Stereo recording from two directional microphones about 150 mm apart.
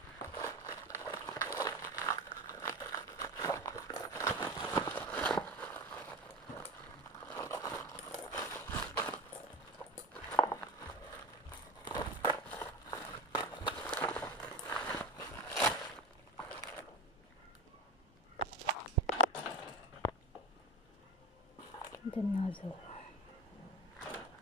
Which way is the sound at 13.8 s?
10° left (ahead or behind).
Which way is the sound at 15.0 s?
15° left (ahead or behind).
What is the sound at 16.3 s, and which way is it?
Boat, 10° left (ahead or behind).